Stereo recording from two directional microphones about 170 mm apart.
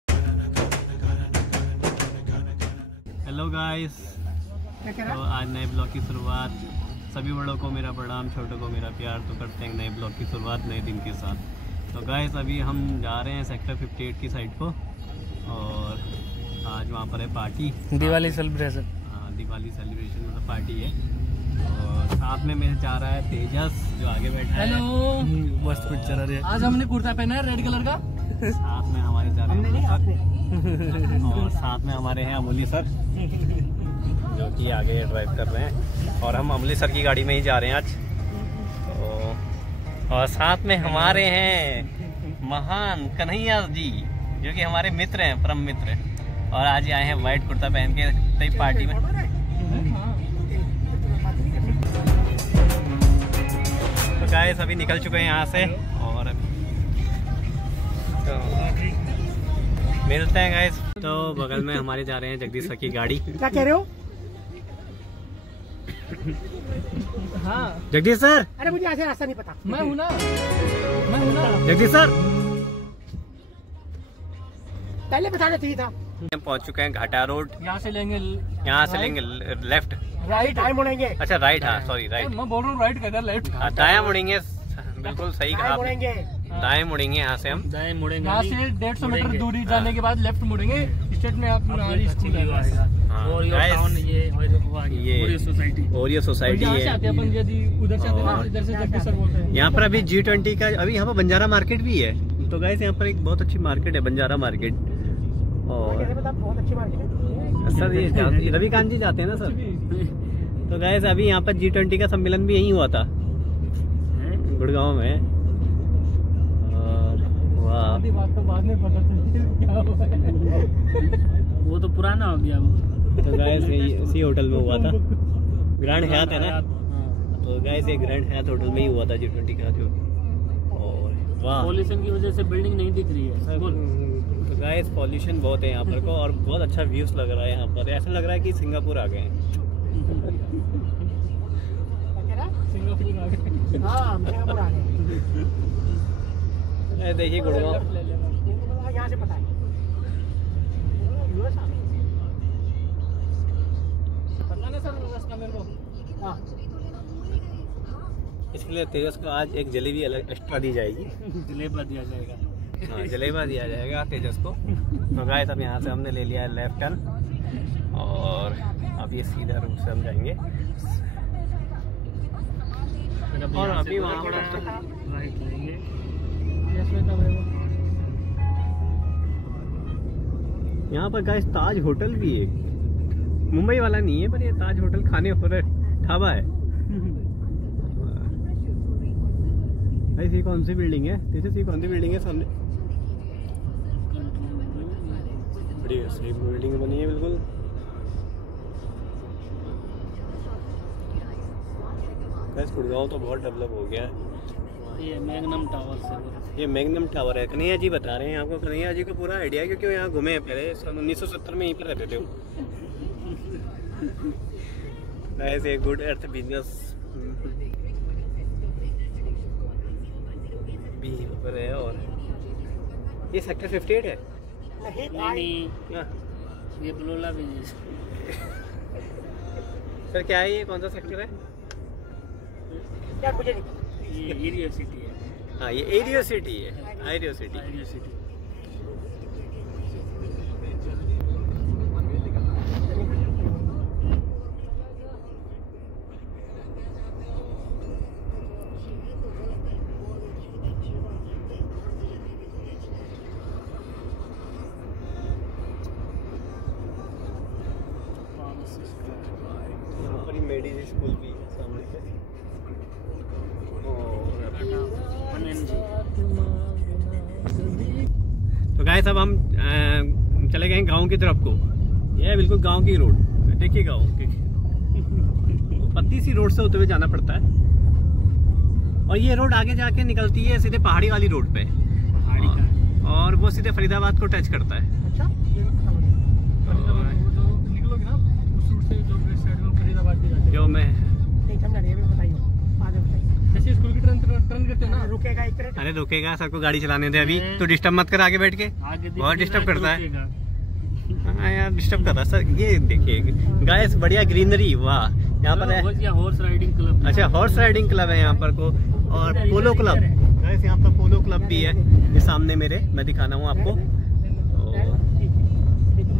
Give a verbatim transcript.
Hello guys, तो आज नए ब्लॉग की शुरुआत। सभी बड़ों को मेरा प्रणाम, छोटों को मेरा प्यार। तो करते हैं नए ब्लॉग की शुरुआत नए दिन के साथ। तो गाइस अभी हम जा रहे हैं सेक्टर अट्ठावन की साइड को, और आज वहाँ पर है पार्टी, दिवाली सेलिब्रेशन। हाँ, दिवाली सेलिब्रेशन मतलब पार्टी है। और साथ में मेरे जा रहा है तेजस, जो आगे बैठा है। हेलो, मस्त पिक्चर आ रही है। आज हमने कुर्ता पहना है रेड कलर का। साथ में हमारे जा रहे हैं सर, और साथ में हमारे हैं अमूली सर, जो कि आगे ड्राइव कर रहे हैं, और हम अमूली सर की गाड़ी में ही जा रहे हैं आज। तो और साथ में हमारे हैं महान कन्हैया जी, जो कि हमारे मित्र हैं, परम मित्र, और आज आए हैं वाइट कुर्ता पहन के तई पार्टी में। तो गाइस अभी निकल चुके हैं यहाँ से, और तो मिलते हैं गाइस। तो बगल में हमारे जा रहे हैं जगदीश सर की गाड़ी। क्या कह रहे हो? हाँ जगदीश सर। अरे मुझे ऐसे रास्ता नहीं पता। मैं हूँ ना, मैं हूँ ना जगदीश सर। पहले बताना चाहिए था। हम पहुँच चुके हैं घाटा रोड। यहाँ से लेंगे, यहाँ से लेंगे लेफ्ट, राइट दाएं मुड़ेंगे। अच्छा राइट, हाँ सॉरी राइट, मैं बोल रहा हूँ राइट कहना, लेफ्ट दाया मुड़ेंगे। बिल्कुल सही कहा, दाएं मुड़ेंगे। यहाँ से हम दाएं मुड़ेंगे, यहाँ से डेढ़ सौ मीटर दूरी जाने के बाद लेफ्ट मुड़ेंगे। स्टेट में आप स्कूल आएगा, और ये सोसाइटी ओरियो सोसाइटी है। अपन यदि उधर से आते हैं, इधर से जगदीश सर बोलते हैं। यहाँ पर अभी जी ट्वेंटी का, अभी यहाँ पर बंजारा मार्केट भी है। तो गाइस यहाँ पर एक बहुत अच्छी मार्केट है, बंजारा मार्केट। और बहुत अच्छी मार्केट है सर, ये रविकांत जी जाते हैं ना सर। तो गाइस अभी यहाँ पर जी ट्वेंटी का सम्मेलन भी यहीं हुआ था, गुड़गांव में। और बात तो बाद में पता चली क्या हुआ है। वो तो पुराना हो गया। तो गाइस इसी होटल में हुआ था, ग्रैंड हयात है ना। तो गाइस ये ग्रैंड हयात होटल में ही हुआ था जी ट्वेंटी का जो। और वाह, पॉल्यूशन की वजह से बिल्डिंग नहीं दिख रही है सर। तो गाइस पॉल्यूशन बहुत है यहाँ पर को, और बहुत अच्छा व्यूज लग रहा है यहाँ पर। ऐसा लग रहा है कि सिंगापुर आ गए हैं। सिंगापुर आ गए। हाँ सिंगापुर आ गए। देखिए गुड़गांव, यहाँ से पता है। इसलिए तेजस को आज एक जलेबी अलग एक्स्ट्रा दी जाएगी। जलेबा दिया जाएगा। हाँ जलेबा दिया जाएगा तेजस को। तो गाइस अब यहाँ से हमने ले लिया है लेफ्ट टर्न और अब ये सीधा रूट से हम जाएंगे और अभी वहाँ पर राइट लेंगे। यहाँ पर गाइस ताज होटल भी है, मुंबई वाला नहीं है पर ये ताज होटल खाने हो रहा ढाबा है। ऐसी कौन सी बिल्डिंग है तेजस, ये कौन सी बिल्डिंग है सामने? बड़ी सही बिल्डिंग बनी है बिल्कुल। गाइस गुड़गांव तो बहुत डेवलप हो गया है। ये मैग्नम टावर से ये मैग्नम टावर है। कन्हैया जी बता रहे हैं आपको, कन्हैया जी को पूरा आइडिया है क्योंकि वो यहाँ घूमे हैं पहले सन उन्नीस सौ सत्तर में यहीं पर रहते थे। गाइस ये गुड अर्थ बिजनेस भी ऊपर है और ये सेक्टर अट्ठावन है। नहीं नहीं ये बलोला बिजनेस। सर क्या है ये, कौन सा सेक्टर है? क्या मुझे ये एरिया सिटी है। हाँ ये एरिया सिटी है, area city area city. मेडिज school भी है सामने से तो गाइस अब हम आ, चले गए गांव की तरफ को। ये बिल्कुल गांव की रोड देखिए, गांव की पतली सी रोड से होते हुए जाना पड़ता है और ये रोड आगे जाके निकलती है सीधे पहाड़ी वाली रोड पे पहाड़ी का, और वो सीधे फरीदाबाद को टच करता है। अच्छा जो मैं जैसे स्कूल की टर्न टर्न करते हैं ना, रुकेगा एक तरह। अरे रुकेगा, सबको गाड़ी चलाने दे अभी तो, डिस्टर्ब मत कर आगे बैठ के, बहुत डिस्टर्ब करता है। हाँ यार डिस्टर्ब कर रहा है सर। ये देखिए गाइस बढ़िया ग्रीनरी, वाह यहाँ पर है हॉर्स राइडिंग क्लब। अच्छा हॉर्स राइडिंग क्लब है यहाँ पर को, और पोलो क्लब गाइस यहाँ पर पोलो क्लब भी है। ये सामने मेरे मैं दिखाना हूँ आपको।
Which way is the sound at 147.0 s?
35° left (ahead or behind).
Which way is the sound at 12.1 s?
5° left (ahead or behind).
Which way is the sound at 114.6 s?
25° left (ahead or behind).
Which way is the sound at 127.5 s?
40° left (ahead or behind).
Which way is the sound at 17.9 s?
20° left (ahead or behind).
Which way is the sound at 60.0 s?
Centre (ahead or behind).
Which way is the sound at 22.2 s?
10° left (ahead or behind).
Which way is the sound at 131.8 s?
10° left (ahead or behind).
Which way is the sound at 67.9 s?
15° left (ahead or behind).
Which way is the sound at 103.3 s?
25° left (ahead or behind).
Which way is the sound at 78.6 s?
5° left (ahead or behind).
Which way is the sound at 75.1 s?
50° right (ahead or behind).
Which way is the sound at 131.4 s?
30° left (ahead or behind).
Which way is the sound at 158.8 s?
25° left (ahead or behind).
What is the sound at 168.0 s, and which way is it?
Speech, centre (ahead or behind).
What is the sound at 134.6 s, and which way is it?
Speech, 30° left (ahead or behind).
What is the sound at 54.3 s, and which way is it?
Speech, 10° left (ahead or behind).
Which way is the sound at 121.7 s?
5° left (ahead or behind).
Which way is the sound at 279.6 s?
5° right (ahead or behind).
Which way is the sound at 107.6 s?
25° left (ahead or behind).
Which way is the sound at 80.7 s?
10° right (ahead or behind).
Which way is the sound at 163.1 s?
15° left (ahead or behind).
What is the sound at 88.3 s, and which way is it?
Speech, 25° left (ahead or behind).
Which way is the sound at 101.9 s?
30° left (ahead or behind).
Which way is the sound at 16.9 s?
10° left (ahead or behind).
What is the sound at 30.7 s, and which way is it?
Speech, 20° left (ahead or behind).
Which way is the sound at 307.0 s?
5° left (ahead or behind).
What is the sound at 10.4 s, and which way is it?
Speech, 5° left (ahead or behind).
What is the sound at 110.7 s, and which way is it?
Speech, 30° left (ahead or behind).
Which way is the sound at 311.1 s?
5° left (ahead or behind).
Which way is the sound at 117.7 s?
90° left.